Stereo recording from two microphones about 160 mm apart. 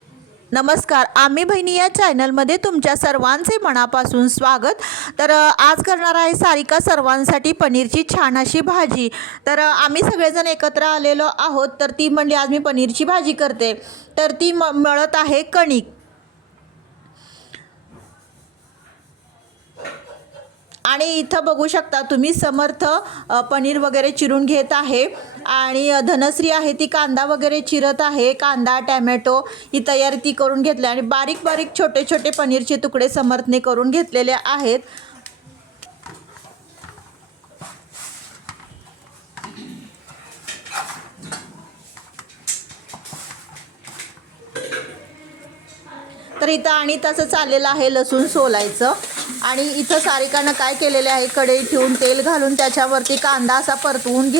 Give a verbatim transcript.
नमस्कार, आम्ही बहिणी या चॅनलमध्ये तुमच्या सर्वांचे मनापासून स्वागत। तर आज करणार आहे सारिका सर्वांसाठी पनीरची छान अशी भाजी। तर आम्ही सगळेजण एकत्र आलेलो आहोत। तर ती म्हणली आज मी पनीरची भाजी करते, तर ती मळत आहे कणिक। आणि इथं बघू शकता तुम्ही समर्थ पनीर वगैरे चिरून घेत आहे आणि धनश्री आहे ती कांदा वगैरे चिरत आहे। कांदा टोमॅटो ही तयारी ती करून घेतली आणि बारीक बारीक छोटे छोटे पनीरचे तुकडे समर्थने करून घेतलेले आहेत। तर इथं आणि तसं चाललेलं आहे लसूण सोलायचं। आणि इथं सारिकानं काय केलेले आहे, कढई ठेवून तेल घालून त्याच्यावरती कांदा असा परतवून घे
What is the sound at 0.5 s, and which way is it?
A woman's voice, 70° right (ahead or behind).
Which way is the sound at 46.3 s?
40° right (ahead or behind).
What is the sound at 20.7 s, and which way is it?
A woman's voice, 45° right (ahead or behind).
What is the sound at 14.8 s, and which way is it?
Speech, 60° right (ahead or behind).